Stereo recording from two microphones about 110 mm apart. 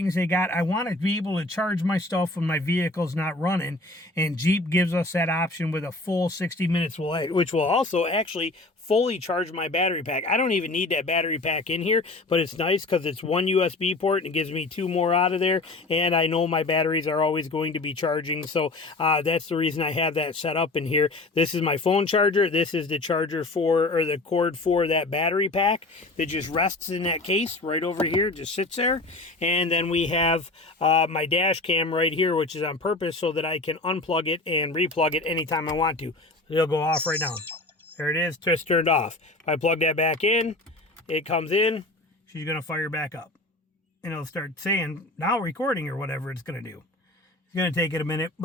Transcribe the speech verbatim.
things they got. I want to be able to charge my stuff when my vehicle's not running, and Jeep gives us that option with a full sixty minutes, which will also actually fully charge my battery pack. I don't even need that battery pack in here, but it's nice because it's one U S B port and it gives me two more out of there, and I know my batteries are always going to be charging, so uh, that's the reason I have that set up in here. This is my phone charger. This is the charger for, or the cord for that battery pack that just rests in that case right over here, just sits there. And then we have uh, my dash cam right here, which is on purpose so that I can unplug it and replug it anytime I want to. It'll go off right now. There it is, just turned off. If I plug that back in, it comes in, she's gonna fire back up. And it'll start saying, now recording or whatever it's gonna do. It's gonna take it a minute.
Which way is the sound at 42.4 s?
30° left (ahead or behind).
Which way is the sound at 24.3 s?
45° left (ahead or behind).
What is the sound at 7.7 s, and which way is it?
Speech, 65° left (ahead or behind).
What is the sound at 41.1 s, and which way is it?
Speech, 75° left (ahead or behind).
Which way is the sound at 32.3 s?
60° left (ahead or behind).